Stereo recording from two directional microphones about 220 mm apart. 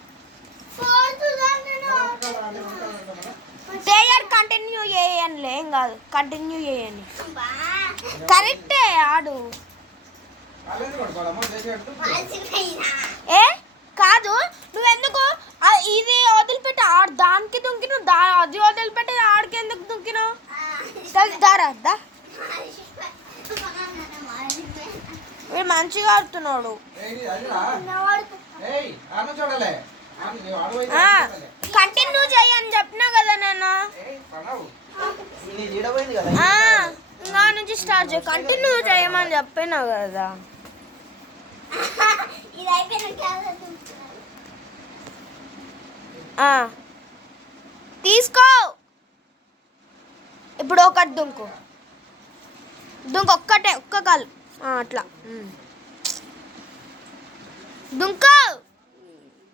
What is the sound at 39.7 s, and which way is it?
Speech, 5° left (ahead or behind).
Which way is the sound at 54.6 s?
5° right (ahead or behind).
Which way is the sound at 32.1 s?
15° right (ahead or behind).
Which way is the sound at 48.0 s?
5° left (ahead or behind).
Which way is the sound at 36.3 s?
Centre (ahead or behind).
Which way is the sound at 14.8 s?
15° right (ahead or behind).